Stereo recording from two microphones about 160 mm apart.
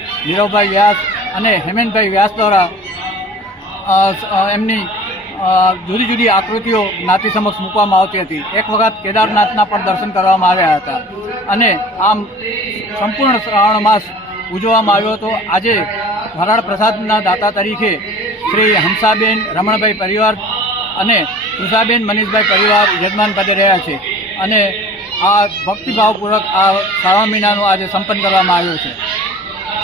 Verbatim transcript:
નીરવભાઈ વ્યાસ અને હેમંતભાઈ વ્યાસ દ્વારા એમની જુદી જુદી આકૃતિઓ જ્ઞાતિ સમક્ષ મૂકવામાં આવતી હતી. એક વખત કેદારનાથના પણ દર્શન કરવામાં આવ્યા હતા અને આમ સંપૂર્ણ શ્રાવણ માસ ઉજવવામાં આવ્યો હતો. આજે ફરાળ પ્રસાદના દાતા તરીકે શ્રી હંસાબેન રમણભાઈ પરિવાર અને કૃષાબેન મનીષભાઈ પરિવાર યજમાન પદે રહ્યા છે અને આ ભક્તિભાવપૂર્વક આ શ્રાવણ મહિનાનું આજે સંપન્ન કરવામાં આવ્યો છે.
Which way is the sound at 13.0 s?
25° left (ahead or behind).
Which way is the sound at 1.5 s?
50° left (ahead or behind).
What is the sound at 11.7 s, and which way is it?
A man's voice, 15° left (ahead or behind).